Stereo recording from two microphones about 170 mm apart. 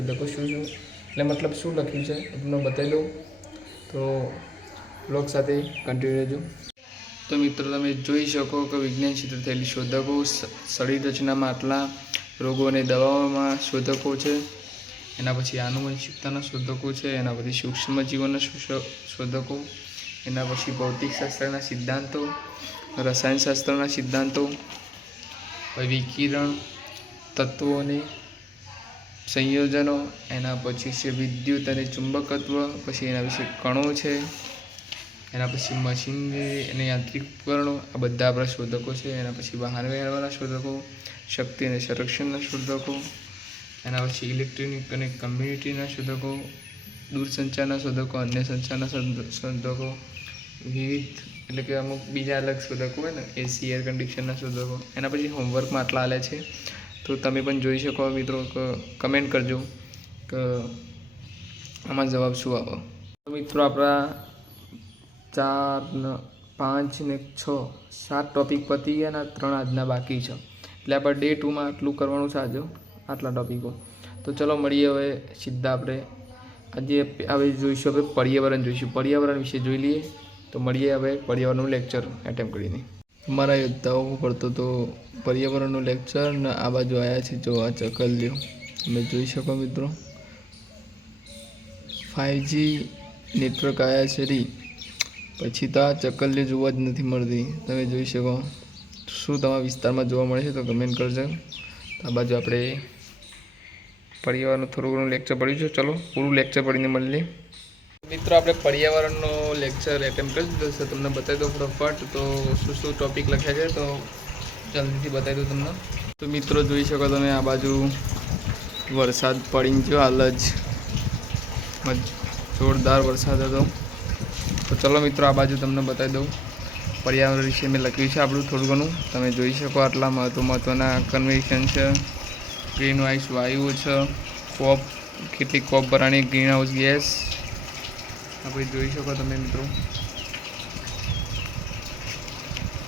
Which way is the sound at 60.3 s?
25° right (ahead or behind).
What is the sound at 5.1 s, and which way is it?
Speech, centre (ahead or behind).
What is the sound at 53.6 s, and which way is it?
A man's voice, 10° right (ahead or behind).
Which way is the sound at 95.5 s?
5° right (ahead or behind).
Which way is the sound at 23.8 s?
10° right (ahead or behind).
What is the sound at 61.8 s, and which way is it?
Speech, 10° right (ahead or behind).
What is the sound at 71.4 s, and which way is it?
A man's voice, 5° right (ahead or behind).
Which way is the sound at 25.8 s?
Centre (ahead or behind).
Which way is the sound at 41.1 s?
15° right (ahead or behind).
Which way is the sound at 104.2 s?
15° right (ahead or behind).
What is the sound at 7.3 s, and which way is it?
A man's voice, 5° right (ahead or behind).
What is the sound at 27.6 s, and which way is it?
A man's voice, 15° right (ahead or behind).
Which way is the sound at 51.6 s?
10° right (ahead or behind).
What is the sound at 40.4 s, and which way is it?
Speech, centre (ahead or behind).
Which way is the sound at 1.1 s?
Centre (ahead or behind).